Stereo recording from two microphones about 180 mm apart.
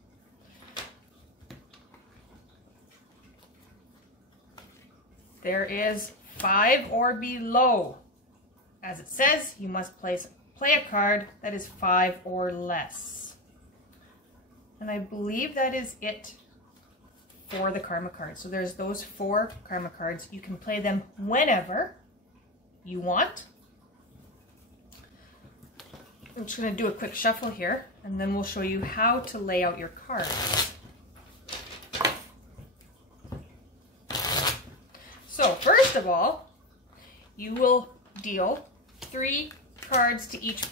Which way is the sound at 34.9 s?
50° left (ahead or behind).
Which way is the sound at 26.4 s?
45° left (ahead or behind).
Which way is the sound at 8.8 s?
50° left (ahead or behind).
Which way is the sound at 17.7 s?
50° left (ahead or behind).